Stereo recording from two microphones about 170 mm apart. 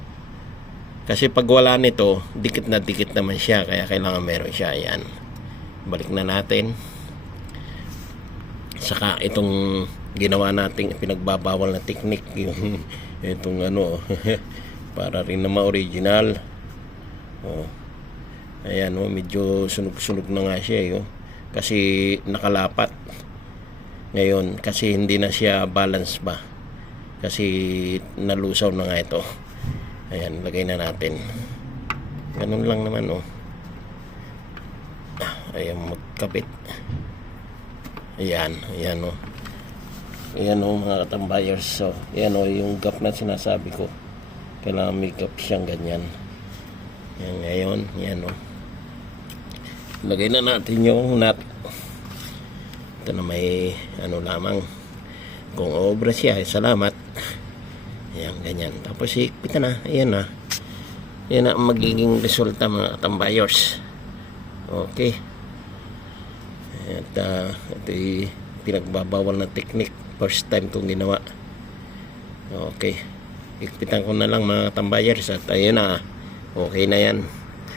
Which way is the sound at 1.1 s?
10° left (ahead or behind).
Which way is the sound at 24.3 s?
10° left (ahead or behind).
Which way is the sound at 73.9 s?
15° left (ahead or behind).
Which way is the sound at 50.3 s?
35° left (ahead or behind).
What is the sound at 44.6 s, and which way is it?
Speech, 15° left (ahead or behind).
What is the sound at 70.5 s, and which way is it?
A man's voice, 15° left (ahead or behind).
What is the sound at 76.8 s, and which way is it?
Speech, 75° left (ahead or behind).